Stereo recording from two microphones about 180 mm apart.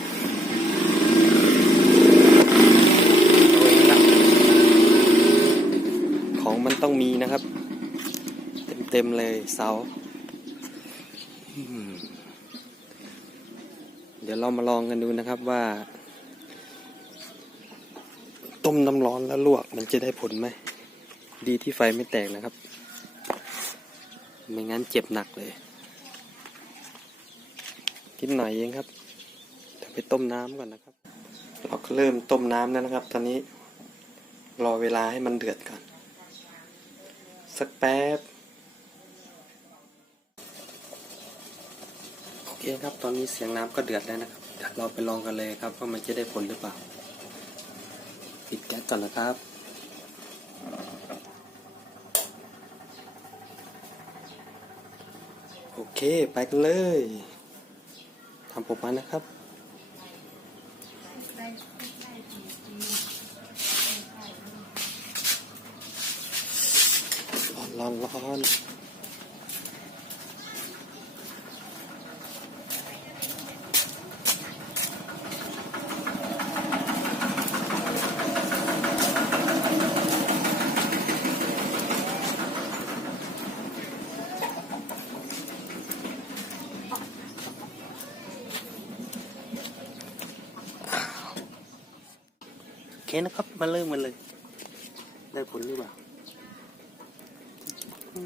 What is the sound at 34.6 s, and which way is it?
Speech, centre (ahead or behind).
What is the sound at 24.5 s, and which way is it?
Speech, centre (ahead or behind).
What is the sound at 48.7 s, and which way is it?
Speech, 20° left (ahead or behind).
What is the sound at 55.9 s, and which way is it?
Speech, 5° left (ahead or behind).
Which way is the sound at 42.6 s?
Centre (ahead or behind).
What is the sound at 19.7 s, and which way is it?
Speech, 5° left (ahead or behind).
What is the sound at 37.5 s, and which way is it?
Speech, centre (ahead or behind).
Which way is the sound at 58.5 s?
Centre (ahead or behind).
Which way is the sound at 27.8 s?
Centre (ahead or behind).